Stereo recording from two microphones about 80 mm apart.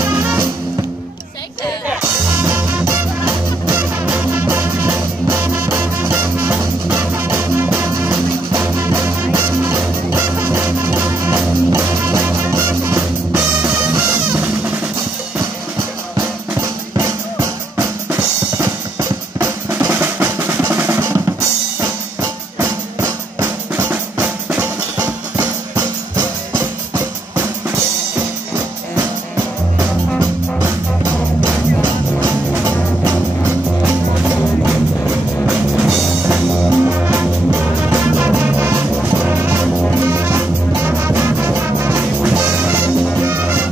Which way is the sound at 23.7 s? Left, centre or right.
Right.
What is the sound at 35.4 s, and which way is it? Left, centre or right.
Music, centre.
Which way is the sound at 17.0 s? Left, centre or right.
Right.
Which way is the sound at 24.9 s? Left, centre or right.
Right.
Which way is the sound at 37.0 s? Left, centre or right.
Right.